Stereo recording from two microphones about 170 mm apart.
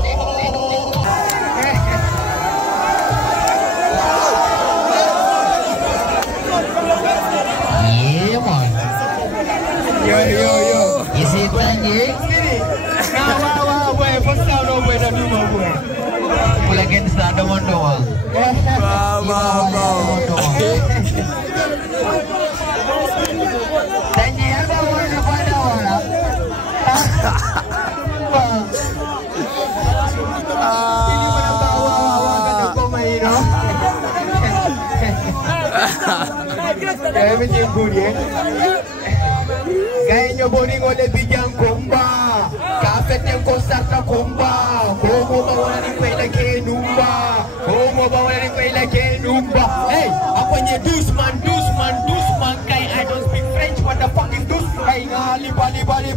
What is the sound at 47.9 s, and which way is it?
Music, 65° left (ahead or behind).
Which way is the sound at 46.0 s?
65° left (ahead or behind).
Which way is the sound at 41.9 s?
65° left (ahead or behind).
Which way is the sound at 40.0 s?
50° left (ahead or behind).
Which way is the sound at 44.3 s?
60° left (ahead or behind).